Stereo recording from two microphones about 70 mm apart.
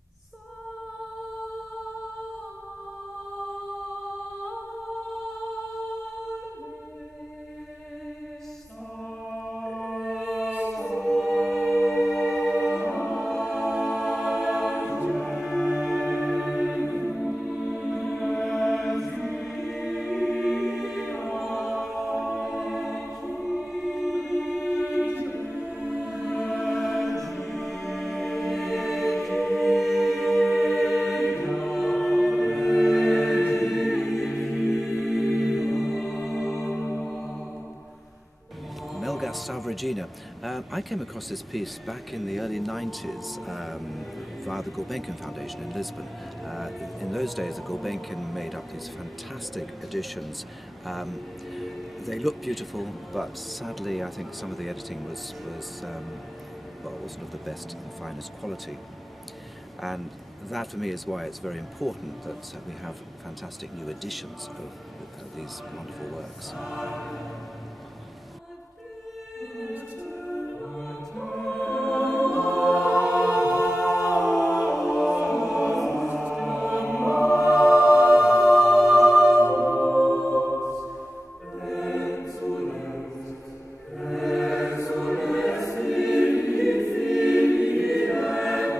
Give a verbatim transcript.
Salve Regina. Um, I came across this piece back in the early nineties um, via the Gulbenkian Foundation in Lisbon. Uh, in those days, the Gulbenkian made up these fantastic editions. Um, they looked beautiful, but sadly, I think some of the editing was, was um, well, wasn't of the best and finest quality. And that, for me, is why it's very important that uh, we have fantastic new editions of uh, these wonderful works.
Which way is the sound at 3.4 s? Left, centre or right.
Centre.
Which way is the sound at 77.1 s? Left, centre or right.
Centre.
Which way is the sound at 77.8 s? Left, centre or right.
Right.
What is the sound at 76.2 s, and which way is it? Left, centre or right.
Chant, centre.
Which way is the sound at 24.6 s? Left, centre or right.
Centre.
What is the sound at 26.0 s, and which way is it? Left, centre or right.
Music, centre.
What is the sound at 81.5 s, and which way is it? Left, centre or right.
Music, centre.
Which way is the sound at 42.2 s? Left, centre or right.
Centre.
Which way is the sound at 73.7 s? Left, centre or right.
Centre.